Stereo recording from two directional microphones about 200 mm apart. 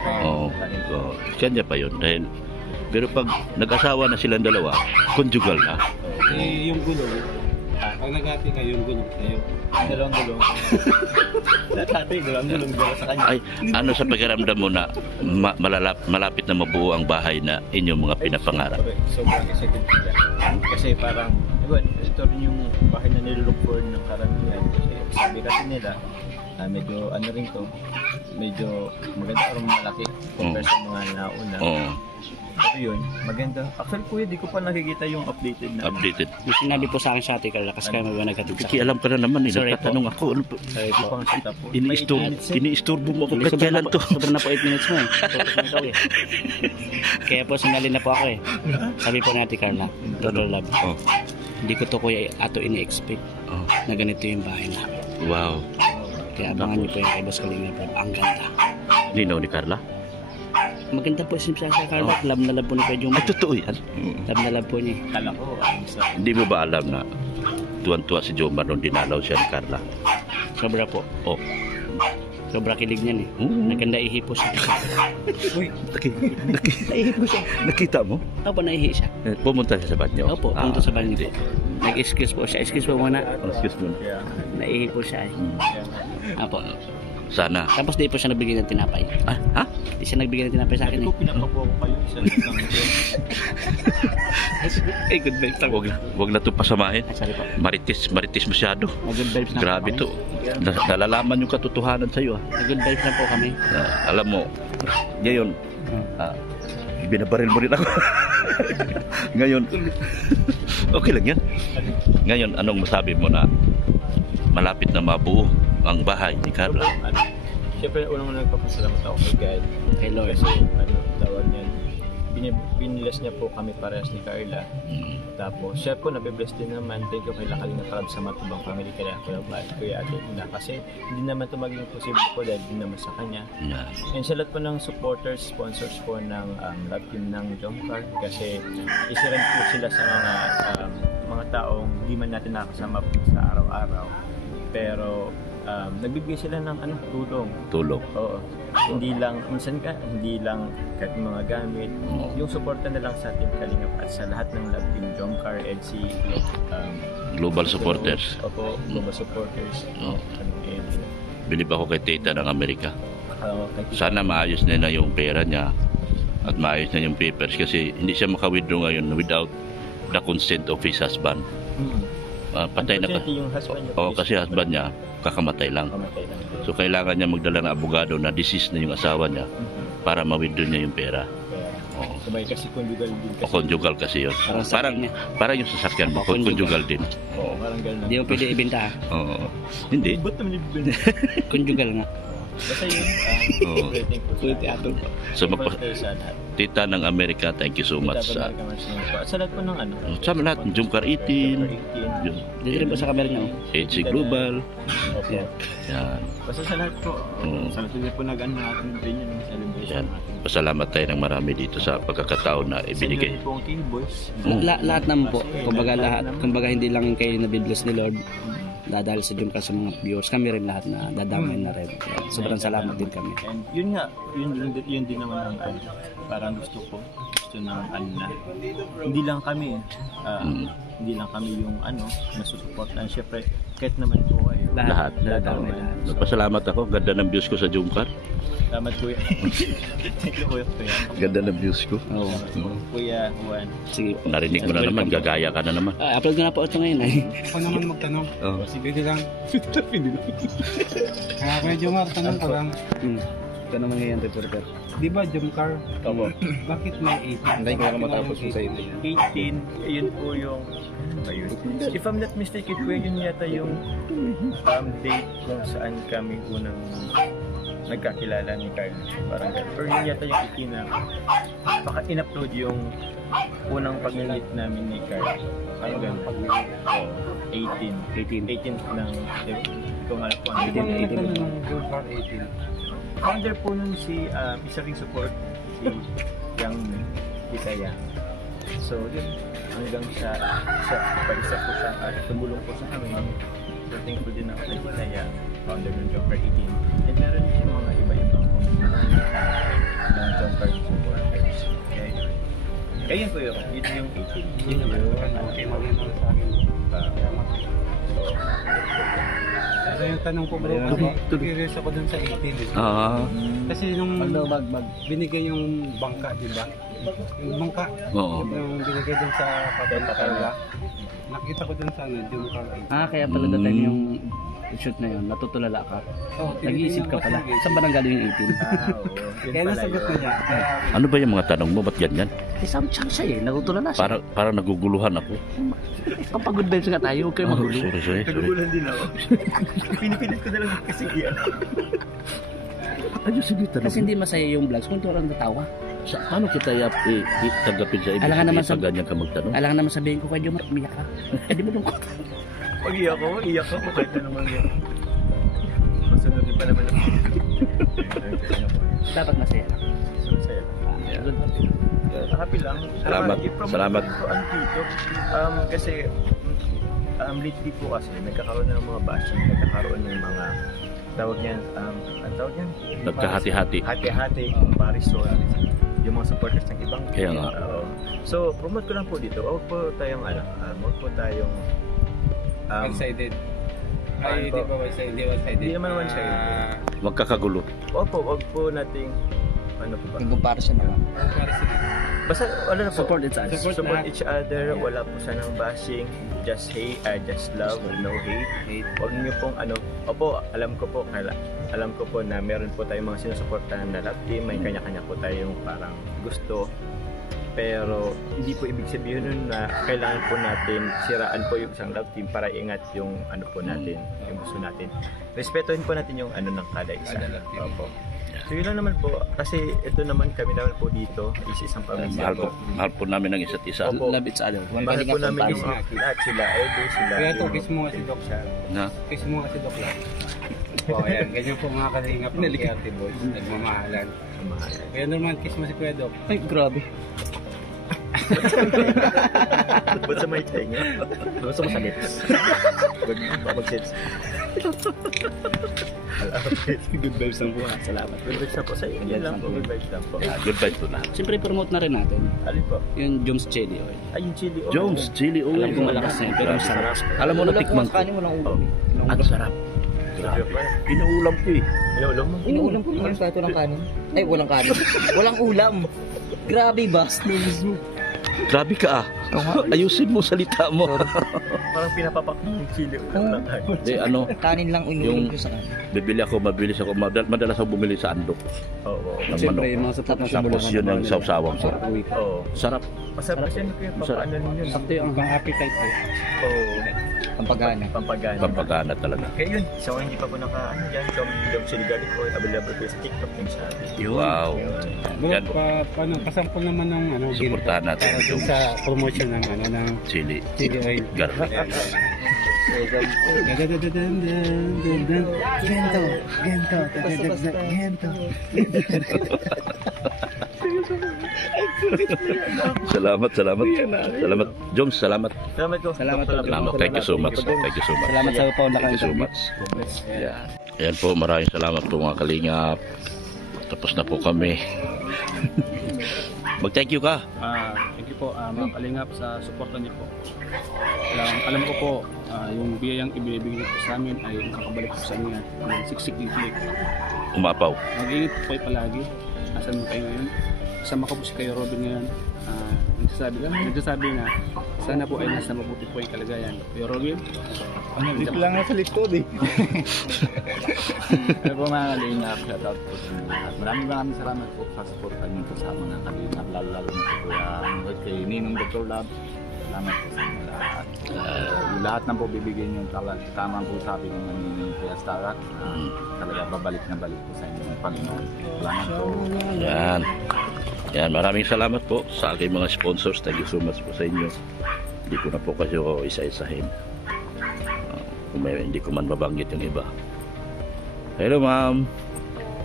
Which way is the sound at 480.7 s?
5° right (ahead or behind).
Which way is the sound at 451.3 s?
35° left (ahead or behind).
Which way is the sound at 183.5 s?
Centre (ahead or behind).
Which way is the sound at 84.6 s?
55° left (ahead or behind).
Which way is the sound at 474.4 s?
50° right (ahead or behind).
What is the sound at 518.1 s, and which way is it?
Speech, 60° left (ahead or behind).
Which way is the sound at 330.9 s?
10° left (ahead or behind).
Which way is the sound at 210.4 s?
Centre (ahead or behind).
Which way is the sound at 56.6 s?
45° left (ahead or behind).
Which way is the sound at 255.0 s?
40° left (ahead or behind).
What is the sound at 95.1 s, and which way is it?
Speech, 55° left (ahead or behind).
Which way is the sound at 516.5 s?
Centre (ahead or behind).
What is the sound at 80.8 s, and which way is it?
Speech, 45° left (ahead or behind).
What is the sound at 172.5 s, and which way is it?
A man's voice, centre (ahead or behind).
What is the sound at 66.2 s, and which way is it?
Speech, 5° right (ahead or behind).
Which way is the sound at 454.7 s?
Centre (ahead or behind).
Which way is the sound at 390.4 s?
60° right (ahead or behind).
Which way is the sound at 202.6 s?
45° left (ahead or behind).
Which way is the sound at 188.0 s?
50° left (ahead or behind).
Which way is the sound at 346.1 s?
25° left (ahead or behind).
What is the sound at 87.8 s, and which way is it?
Speech, 40° left (ahead or behind).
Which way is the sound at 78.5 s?
45° left (ahead or behind).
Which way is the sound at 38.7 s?
15° left (ahead or behind).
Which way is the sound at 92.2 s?
50° left (ahead or behind).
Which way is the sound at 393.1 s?
55° left (ahead or behind).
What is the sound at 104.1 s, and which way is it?
Speech, 10° right (ahead or behind).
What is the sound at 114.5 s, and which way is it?
Speech, centre (ahead or behind).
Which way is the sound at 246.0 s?
50° left (ahead or behind).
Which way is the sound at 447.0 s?
30° left (ahead or behind).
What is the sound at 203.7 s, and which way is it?
Speech, 5° left (ahead or behind).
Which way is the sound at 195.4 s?
Centre (ahead or behind).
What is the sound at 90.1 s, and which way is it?
Speech, 50° left (ahead or behind).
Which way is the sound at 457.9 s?
50° right (ahead or behind).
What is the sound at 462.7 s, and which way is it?
Speech, 50° right (ahead or behind).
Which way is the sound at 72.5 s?
50° left (ahead or behind).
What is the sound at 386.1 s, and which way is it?
Speech, 50° left (ahead or behind).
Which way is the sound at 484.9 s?
45° left (ahead or behind).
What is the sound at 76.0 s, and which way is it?
Speech, 10° left (ahead or behind).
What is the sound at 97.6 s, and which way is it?
Speech, 5° left (ahead or behind).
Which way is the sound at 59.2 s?
10° left (ahead or behind).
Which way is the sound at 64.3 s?
40° left (ahead or behind).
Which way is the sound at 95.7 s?
10° left (ahead or behind).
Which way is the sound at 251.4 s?
45° left (ahead or behind).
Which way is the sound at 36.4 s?
45° left (ahead or behind).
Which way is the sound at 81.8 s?
55° left (ahead or behind).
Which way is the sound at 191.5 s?
45° left (ahead or behind).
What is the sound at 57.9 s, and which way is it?
Chicken, 45° left (ahead or behind).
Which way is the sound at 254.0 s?
50° left (ahead or behind).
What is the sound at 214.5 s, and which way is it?
A man's voice, 45° left (ahead or behind).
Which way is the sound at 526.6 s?
5° right (ahead or behind).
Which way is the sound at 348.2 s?
60° left (ahead or behind).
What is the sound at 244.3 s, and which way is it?
A man's voice, 10° left (ahead or behind).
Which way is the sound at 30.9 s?
10° left (ahead or behind).